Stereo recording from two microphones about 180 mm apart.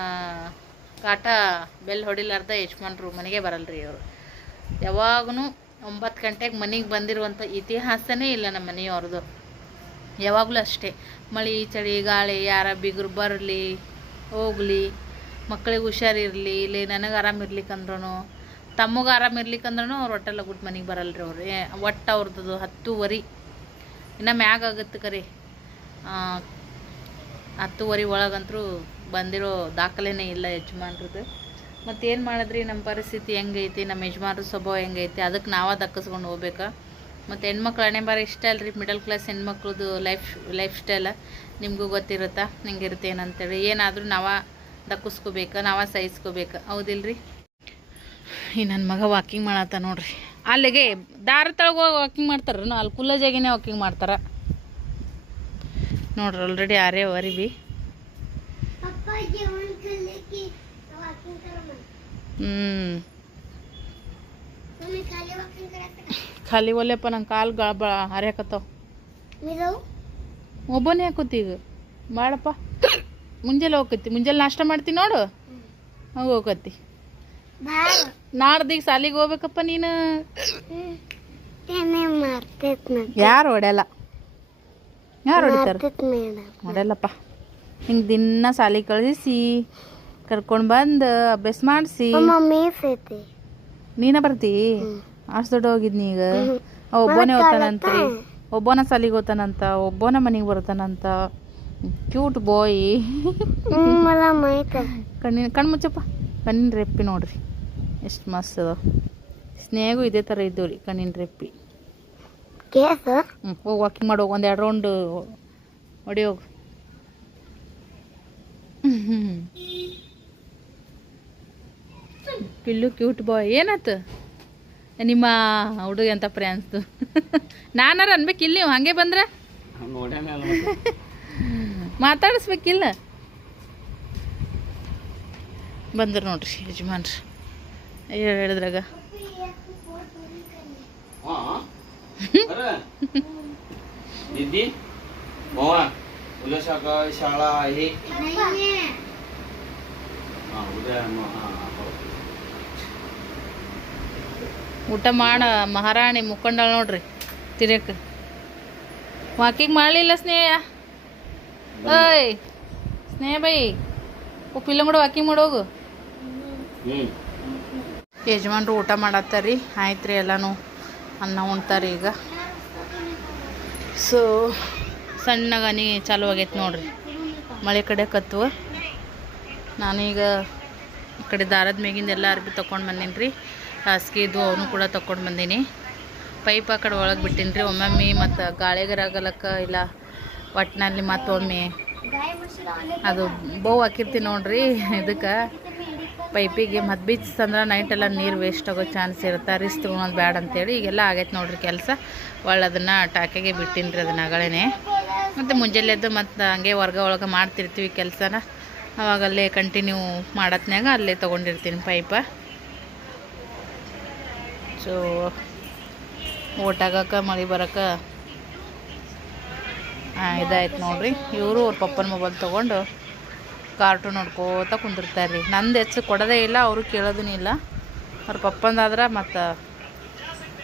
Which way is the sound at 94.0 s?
10° right (ahead or behind).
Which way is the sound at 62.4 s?
15° left (ahead or behind).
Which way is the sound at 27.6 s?
10° left (ahead or behind).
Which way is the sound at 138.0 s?
15° left (ahead or behind).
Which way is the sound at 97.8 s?
10° left (ahead or behind).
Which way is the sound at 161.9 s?
5° left (ahead or behind).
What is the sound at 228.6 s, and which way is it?
Speech, 10° left (ahead or behind).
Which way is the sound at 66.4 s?
5° right (ahead or behind).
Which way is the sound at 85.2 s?
10° right (ahead or behind).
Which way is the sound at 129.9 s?
25° left (ahead or behind).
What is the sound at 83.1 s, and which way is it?
A woman's voice, 15° right (ahead or behind).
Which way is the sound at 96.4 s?
10° left (ahead or behind).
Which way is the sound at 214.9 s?
15° right (ahead or behind).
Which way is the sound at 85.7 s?
Centre (ahead or behind).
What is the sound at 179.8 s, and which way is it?
Speech, 15° left (ahead or behind).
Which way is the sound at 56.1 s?
10° left (ahead or behind).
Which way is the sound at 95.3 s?
15° right (ahead or behind).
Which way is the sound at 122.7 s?
5° right (ahead or behind).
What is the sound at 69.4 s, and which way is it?
A child's voice, centre (ahead or behind).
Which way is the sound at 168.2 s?
10° left (ahead or behind).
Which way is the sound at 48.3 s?
10° left (ahead or behind).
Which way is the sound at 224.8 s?
5° left (ahead or behind).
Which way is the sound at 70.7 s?
5° right (ahead or behind).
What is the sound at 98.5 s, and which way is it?
Speech, 10° right (ahead or behind).